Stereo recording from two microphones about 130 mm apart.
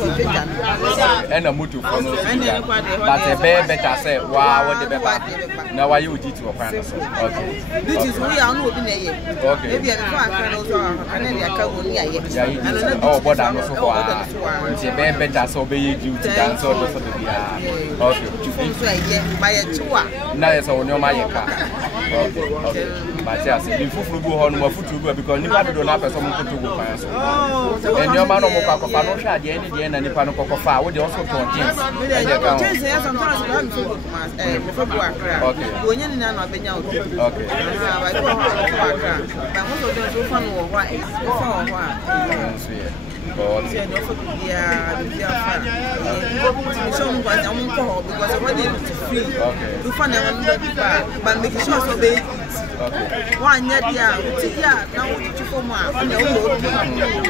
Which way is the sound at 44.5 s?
30° right (ahead or behind).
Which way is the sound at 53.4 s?
30° right (ahead or behind).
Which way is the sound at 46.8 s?
30° right (ahead or behind).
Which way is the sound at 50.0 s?
25° right (ahead or behind).